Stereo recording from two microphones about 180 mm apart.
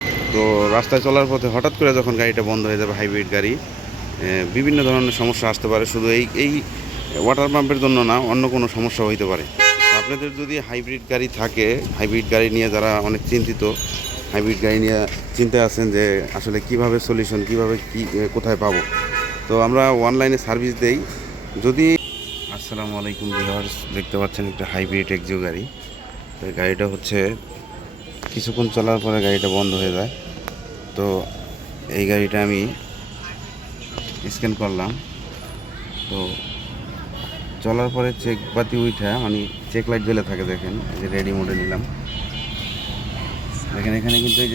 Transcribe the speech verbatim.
তো রাস্তায় চলার পথে হঠাৎ করে যখন গাড়িটা বন্ধ হয়ে যাবে, হাইব্রিড গাড়ি, বিভিন্ন ধরনের সমস্যা আসতে পারে। শুধু এই এই ওয়াটার পাম্পের জন্য না, অন্য কোনো সমস্যা হইতে পারে। আপনাদের যদি হাইব্রিড গাড়ি থাকে, হাইব্রিড গাড়ি নিয়ে যারা অনেক চিন্তিত, হাইব্রিড গাড়ি নিয়ে চিন্তায় আছেন যে আসলে কিভাবে সলিউশন, কিভাবে কি কোথায় পাবো, তো আমরা অনলাইনে সার্ভিস দেই। যদি আসসালামু আলাইকুম ভিউয়ার্স, দেখতে পাচ্ছেন একটা হাইব্রিড এক্সিও গাড়ি। তো এই গাড়িটা হচ্ছে কিছুক্ষণ চলার পরে গাড়িটা বন্ধ হয়ে যায়। তো এই গাড়িটা আমি স্ক্যান করলাম, তো চলার পরে চেক বাতি উঠা, মানে চেক লাইট জ্বলে থাকে, দেখেন এই যে রেডি মোডে নিলাম। দেখেন এখানে কিন্তু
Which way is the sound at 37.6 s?
Centre (ahead or behind).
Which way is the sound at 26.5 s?
10° right (ahead or behind).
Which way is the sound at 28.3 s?
5° left (ahead or behind).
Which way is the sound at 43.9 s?
Centre (ahead or behind).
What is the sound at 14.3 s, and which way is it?
Speech, 15° right (ahead or behind).